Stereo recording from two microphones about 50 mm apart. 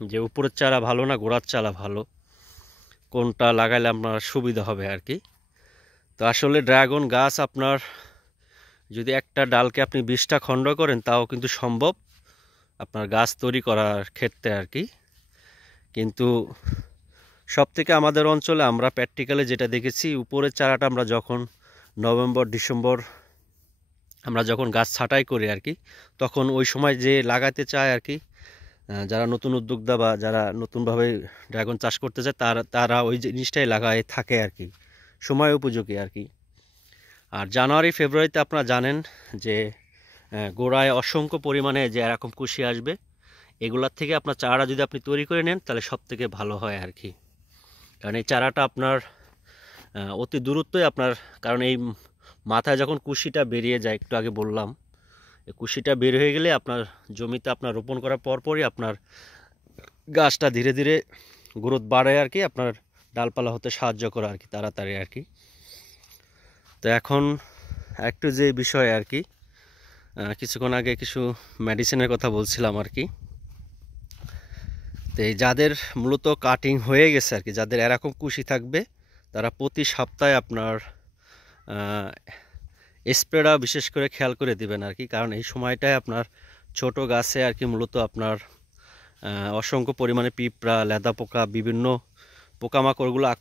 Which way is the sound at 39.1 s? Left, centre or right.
Left.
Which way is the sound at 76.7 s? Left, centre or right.
Left.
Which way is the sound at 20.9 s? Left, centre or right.
Left.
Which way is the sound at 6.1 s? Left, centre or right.
Left.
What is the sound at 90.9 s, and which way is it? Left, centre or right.
Speech, right.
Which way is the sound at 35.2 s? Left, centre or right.
Left.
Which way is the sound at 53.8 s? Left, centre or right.
Left.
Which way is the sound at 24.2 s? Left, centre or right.
Centre.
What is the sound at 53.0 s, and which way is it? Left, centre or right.
Speech, right.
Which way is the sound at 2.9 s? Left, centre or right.
Left.